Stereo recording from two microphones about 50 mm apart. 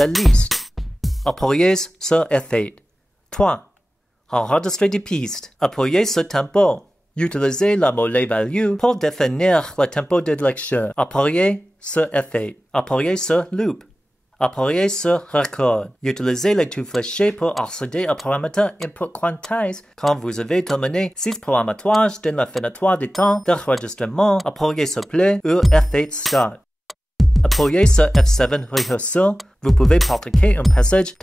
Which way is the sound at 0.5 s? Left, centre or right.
Centre.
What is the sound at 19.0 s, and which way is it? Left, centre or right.
Speech, left.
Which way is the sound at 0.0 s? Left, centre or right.
Centre.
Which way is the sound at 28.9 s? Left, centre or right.
Left.